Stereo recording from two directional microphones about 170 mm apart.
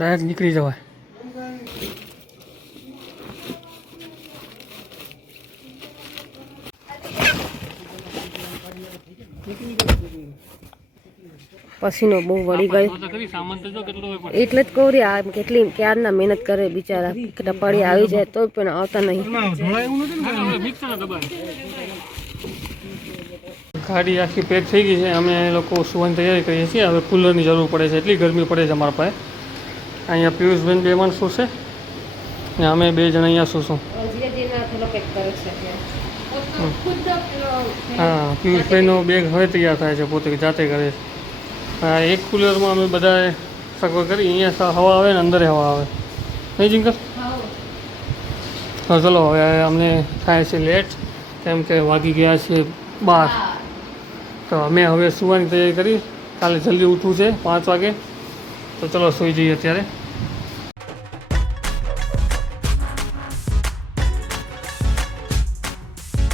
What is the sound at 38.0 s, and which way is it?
Speech, 10° right (ahead or behind).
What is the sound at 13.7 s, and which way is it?
Speech, 5° right (ahead or behind).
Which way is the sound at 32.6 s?
Centre (ahead or behind).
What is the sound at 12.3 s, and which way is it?
Speech, 35° right (ahead or behind).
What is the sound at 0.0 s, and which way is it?
Speech, 5° right (ahead or behind).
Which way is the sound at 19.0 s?
10° right (ahead or behind).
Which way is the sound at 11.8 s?
25° right (ahead or behind).